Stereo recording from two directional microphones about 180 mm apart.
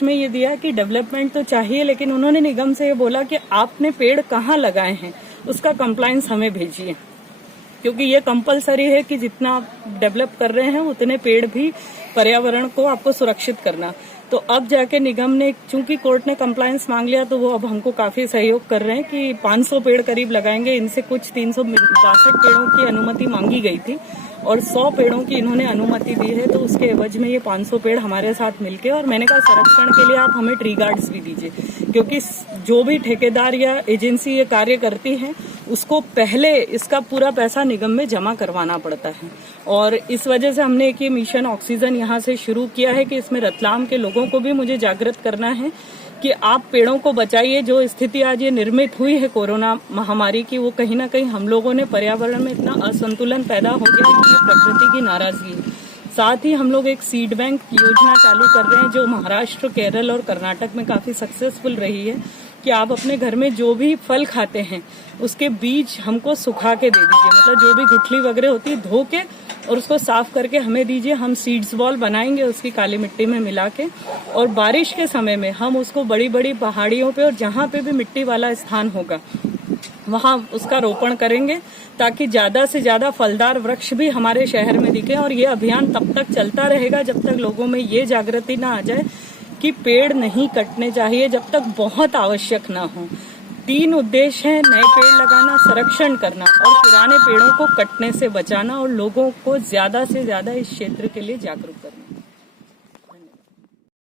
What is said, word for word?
में ये दिया कि डेवलपमेंट तो चाहिए, लेकिन उन्होंने निगम से ये बोला कि आपने पेड़ कहाँ लगाए हैं उसका कंप्लायंस हमें भेजिए, क्योंकि ये कंपलसरी है कि जितना आप डेवलप कर रहे हैं उतने पेड़ भी पर्यावरण को आपको सुरक्षित करना। तो अब जाके निगम ने, चूंकि कोर्ट ने कंप्लायंस मांग लिया, तो वो अब हमको काफी सहयोग कर रहे हैं कि पाँच सौ पेड़ करीब लगाएंगे। इनसे कुछ तीन सौ बासठ पेड़ों की अनुमति मांगी गई थी और सौ पेड़ों की इन्होंने अनुमति दी है, तो उसके एवज में ये पाँच सौ पेड़ हमारे साथ मिलके, और मैंने कहा संरक्षण के लिए आप हमें ट्री गार्ड्स भी दीजिए, क्योंकि जो भी ठेकेदार या एजेंसी ये कार्य करती है उसको पहले इसका पूरा पैसा निगम में जमा करवाना पड़ता है। और इस वजह से हमने एक ये मिशन ऑक्सीजन यहाँ से शुरू किया है कि इसमें रतलाम के लोगों को भी मुझे जागृत करना है कि आप पेड़ों को बचाइए। जो स्थिति आज ये निर्मित हुई है कोरोना महामारी की, वो कहीं ना कहीं हम लोगों ने पर्यावरण में इतना असंतुलन पैदा हो गया कि ये प्रकृति की नाराजगी है। साथ ही हम लोग एक सीड बैंक योजना चालू कर रहे हैं जो महाराष्ट्र, केरल और कर्नाटक में काफी सक्सेसफुल रही है, कि आप अपने घर में जो भी फल खाते हैं उसके बीज हमको सुखा के दे दीजिए, मतलब जो भी गुठली वगैरह होती है धो के और उसको साफ करके हमें दीजिए। हम सीड्स बॉल बनाएंगे उसकी काली मिट्टी में मिला के, और बारिश के समय में हम उसको बड़ी बड़ी पहाड़ियों पे और जहाँ पे भी मिट्टी वाला स्थान होगा वहाँ उसका रोपण करेंगे, ताकि ज्यादा से ज्यादा फलदार वृक्ष भी हमारे शहर में दिखे। और ये अभियान तब तक चलता रहेगा जब तक लोगों में ये जागृति ना आ जाए कि पेड़ नहीं कटने चाहिए जब तक बहुत आवश्यक ना हो। तीन उद्देश्य हैं, नए पेड़ लगाना, संरक्षण करना और पुराने पेड़ों को कटने से बचाना, और लोगों को ज्यादा से ज्यादा इस क्षेत्र के लिए जागरूक करना।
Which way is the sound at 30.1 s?
40° right (ahead or behind).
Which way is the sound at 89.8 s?
30° right (ahead or behind).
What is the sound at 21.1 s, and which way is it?
Speech, 35° right (ahead or behind).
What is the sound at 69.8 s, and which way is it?
Speech, 25° right (ahead or behind).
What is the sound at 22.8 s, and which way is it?
Speech, 40° right (ahead or behind).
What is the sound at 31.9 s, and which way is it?
Speech, 35° right (ahead or behind).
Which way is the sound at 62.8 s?
30° right (ahead or behind).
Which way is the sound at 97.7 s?
Centre (ahead or behind).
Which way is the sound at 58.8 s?
30° right (ahead or behind).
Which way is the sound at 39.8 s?
35° right (ahead or behind).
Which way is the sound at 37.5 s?
40° right (ahead or behind).